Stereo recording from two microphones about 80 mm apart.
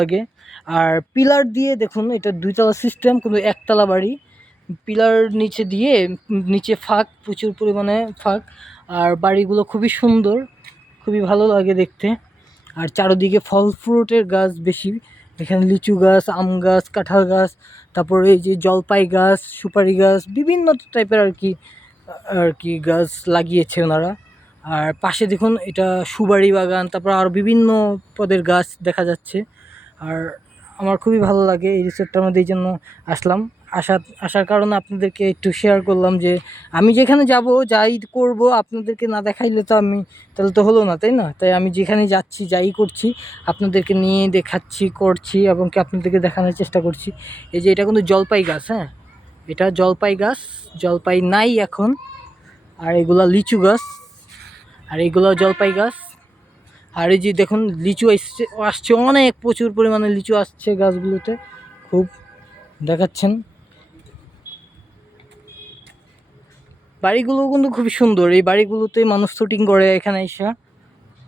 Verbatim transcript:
লাগে। আর পিলার দিয়ে দেখুন এটা দুইতলা সিস্টেম, কিন্তু একতলা বাড়ি। পিলার নিচে দিয়ে নিচে ফাঁক, প্রচুর পরিমাণে ফাঁক। আর বাড়িগুলো খুবই সুন্দর, খুবই ভালো লাগে দেখতে। আর চারদিকে ফল ফ্রুটের গাছ বেশি, এখানে লিচু গাছ, আম গাছ, কাঁঠাল গাছ, তারপর এই যে জলপাই গাছ, সুপারি গাছ, বিভিন্ন টাইপের আর কি আর কি গাছ লাগিয়েছে ওনারা। আর পাশে দেখুন এটা সুপারি বাগান, তারপর আর বিভিন্ন পদের গাছ দেখা যাচ্ছে। আর আমার খুবই ভালো লাগে এই রিসোর্টটার মধ্যে, এই জন্য আসলাম। আসার আসার কারণে আপনাদেরকে একটু শেয়ার করলাম যে আমি যেখানে যাব, যাই করব, আপনাদেরকে না দেখাইলে তো আমি তাহলে তো হলো না, তাই না? তাই আমি যেখানে যাচ্ছি, যাই করছি, আপনাদেরকে নিয়ে দেখাচ্ছি, করছি এবং কি আপনাদেরকে দেখানোর চেষ্টা করছি। এই যে এটা কিন্তু জলপাই গাছ, হ্যাঁ এটা জলপাই গাছ, জলপাই নাই এখন। আর এগুলা লিচু গাছ, আর এগুলো জলপাই গাছ। আর এই যে দেখুন লিচু আসছে আসছে অনেক, প্রচুর পরিমাণে লিচু আসছে গাছগুলোতে, খুব দেখাচ্ছেন। বাড়িগুলো কিন্তু খুবই সুন্দর, এই বাড়িগুলোতে মানুষ শুটিং করে এখানে এসে।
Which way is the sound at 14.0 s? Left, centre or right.
Centre.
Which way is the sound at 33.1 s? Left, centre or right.
Right.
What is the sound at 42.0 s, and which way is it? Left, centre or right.
Speech, left.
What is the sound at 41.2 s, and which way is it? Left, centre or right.
Speech, left.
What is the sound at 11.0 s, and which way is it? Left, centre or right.
Speech, centre.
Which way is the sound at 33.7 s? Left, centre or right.
Right.